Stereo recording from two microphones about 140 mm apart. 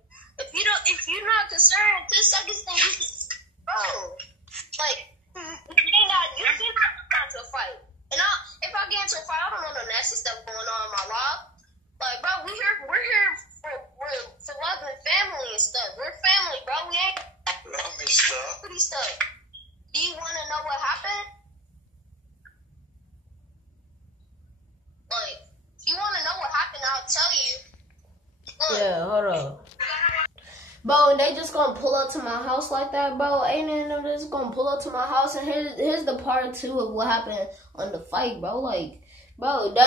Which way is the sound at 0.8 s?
10° left (ahead or behind).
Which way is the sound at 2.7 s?
35° right (ahead or behind).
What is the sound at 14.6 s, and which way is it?
A woman's voice, centre (ahead or behind).